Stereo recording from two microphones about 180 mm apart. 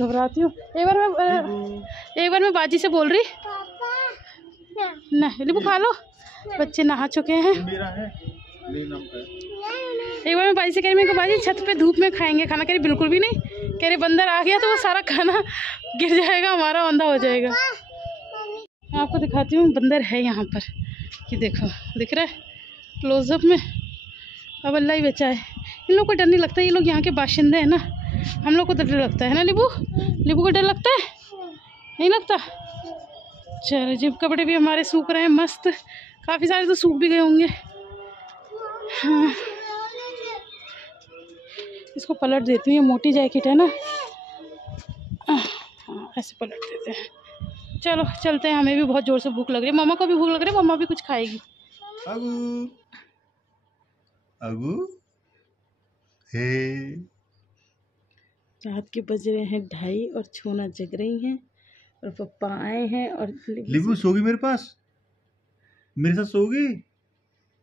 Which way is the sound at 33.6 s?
5° left (ahead or behind).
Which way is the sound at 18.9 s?
15° left (ahead or behind).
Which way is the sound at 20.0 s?
10° left (ahead or behind).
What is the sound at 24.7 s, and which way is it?
A man's voice, 10° left (ahead or behind).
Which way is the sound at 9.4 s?
5° left (ahead or behind).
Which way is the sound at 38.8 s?
5° left (ahead or behind).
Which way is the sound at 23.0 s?
5° left (ahead or behind).